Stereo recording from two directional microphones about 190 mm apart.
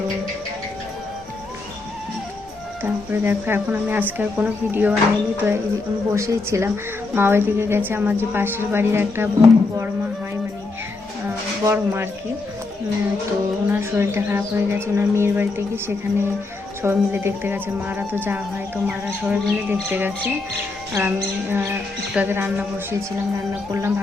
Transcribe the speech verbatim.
তারপরে দেখো এখন আমি আজকে আর কোনো ভিডিও বানাইনি, তো বসেই ছিলাম। মা ওইদিকে গেছে, আমার যে পাশের বাড়ির একটা বড়মা হয়, মানে বড়মা আর কি, তো ওনার শরীরটা খারাপ হয়ে গেছে ওনার মেয়ের বাড়িতে গিয়ে, সেখানে সবাই মিলে দেখতে গেছে। মারা তো যা হয়, তো মারা সবাই মিলে দেখতে গেছে। আর আমি একটু আগে রান্না বসিয়েছিলাম, রান্না করলাম।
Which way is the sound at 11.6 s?
15° right (ahead or behind).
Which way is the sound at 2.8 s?
10° right (ahead or behind).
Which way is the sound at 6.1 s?
15° right (ahead or behind).